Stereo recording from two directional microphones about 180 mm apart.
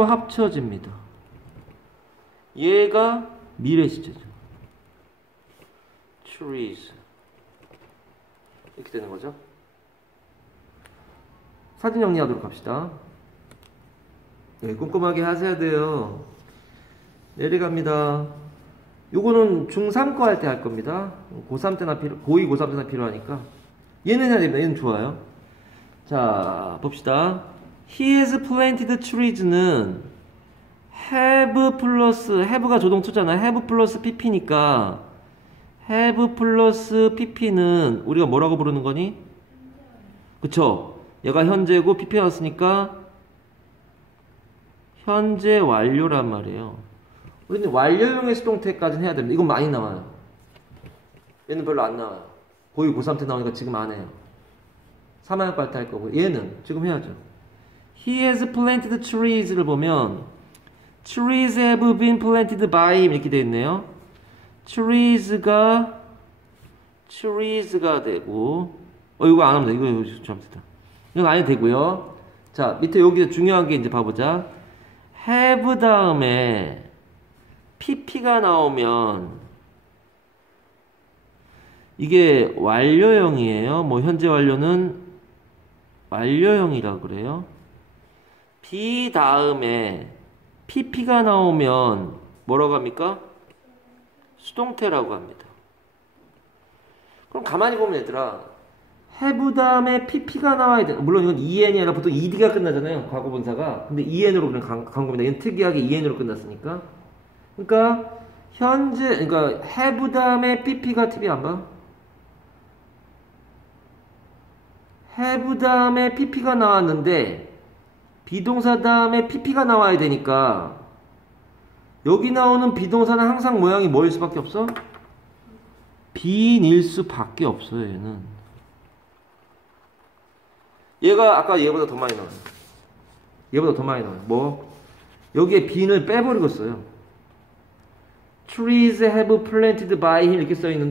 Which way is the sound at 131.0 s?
30° right (ahead or behind).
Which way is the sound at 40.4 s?
35° right (ahead or behind).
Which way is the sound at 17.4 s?
20° right (ahead or behind).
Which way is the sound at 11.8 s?
20° right (ahead or behind).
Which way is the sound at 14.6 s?
20° right (ahead or behind).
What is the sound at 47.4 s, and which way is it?
A man's voice, 25° right (ahead or behind).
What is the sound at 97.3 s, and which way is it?
Speech, 30° right (ahead or behind).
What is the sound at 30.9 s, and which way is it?
A woman's voice, 40° right (ahead or behind).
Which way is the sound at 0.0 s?
25° right (ahead or behind).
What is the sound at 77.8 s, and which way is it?
Speech, 35° right (ahead or behind).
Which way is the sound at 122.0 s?
20° right (ahead or behind).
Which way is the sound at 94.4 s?
35° right (ahead or behind).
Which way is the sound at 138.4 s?
10° right (ahead or behind).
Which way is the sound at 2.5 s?
30° right (ahead or behind).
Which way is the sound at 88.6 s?
35° right (ahead or behind).